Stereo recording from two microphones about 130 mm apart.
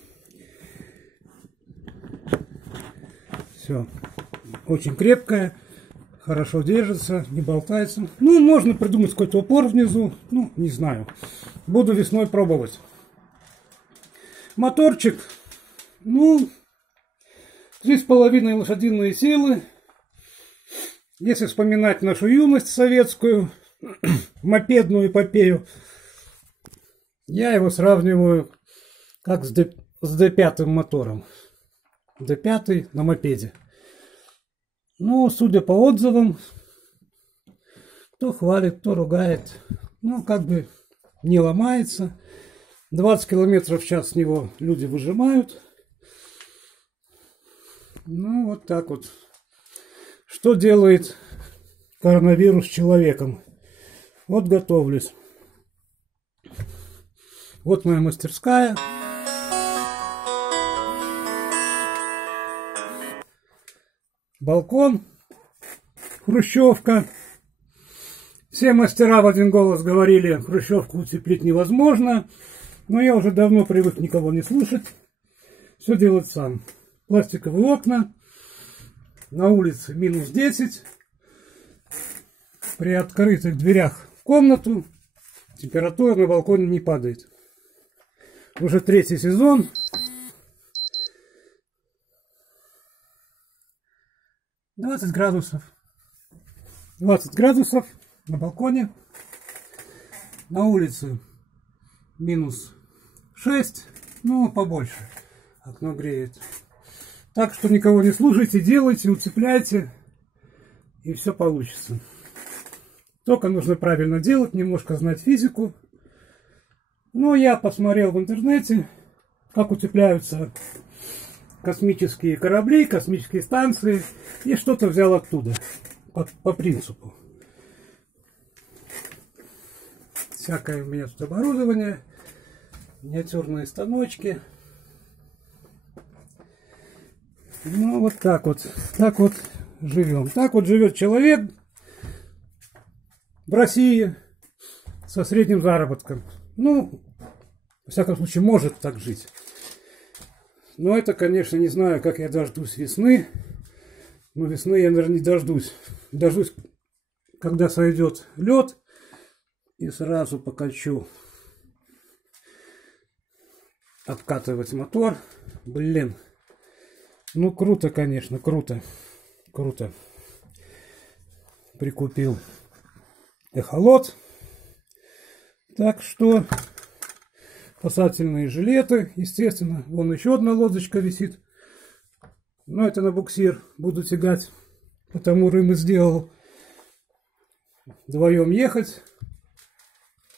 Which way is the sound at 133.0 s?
20° right (ahead or behind).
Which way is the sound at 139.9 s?
25° left (ahead or behind).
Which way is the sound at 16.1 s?
Centre (ahead or behind).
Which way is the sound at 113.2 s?
5° right (ahead or behind).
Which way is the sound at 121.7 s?
5° right (ahead or behind).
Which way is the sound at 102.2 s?
Centre (ahead or behind).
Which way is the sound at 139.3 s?
Centre (ahead or behind).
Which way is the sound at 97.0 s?
30° left (ahead or behind).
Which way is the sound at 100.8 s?
Centre (ahead or behind).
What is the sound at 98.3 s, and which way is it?
Speech, 5° left (ahead or behind).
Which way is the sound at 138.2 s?
10° right (ahead or behind).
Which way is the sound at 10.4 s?
25° left (ahead or behind).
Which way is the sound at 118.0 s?
10° right (ahead or behind).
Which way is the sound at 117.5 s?
10° left (ahead or behind).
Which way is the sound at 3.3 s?
5° left (ahead or behind).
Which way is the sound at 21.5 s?
Centre (ahead or behind).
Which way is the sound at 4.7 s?
10° left (ahead or behind).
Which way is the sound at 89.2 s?
25° left (ahead or behind).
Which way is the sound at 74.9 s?
15° right (ahead or behind).